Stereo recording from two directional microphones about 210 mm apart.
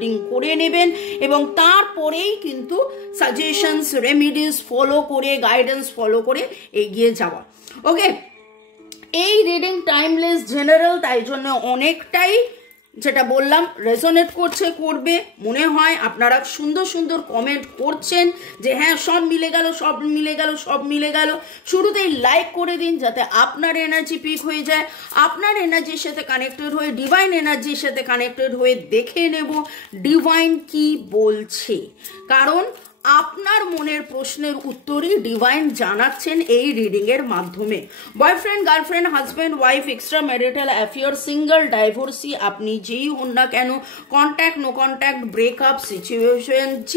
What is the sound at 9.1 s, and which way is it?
Child singing, 30° left (ahead or behind).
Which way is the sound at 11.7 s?
35° left (ahead or behind).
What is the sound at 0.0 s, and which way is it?
Speech, 30° left (ahead or behind).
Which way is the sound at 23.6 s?
45° left (ahead or behind).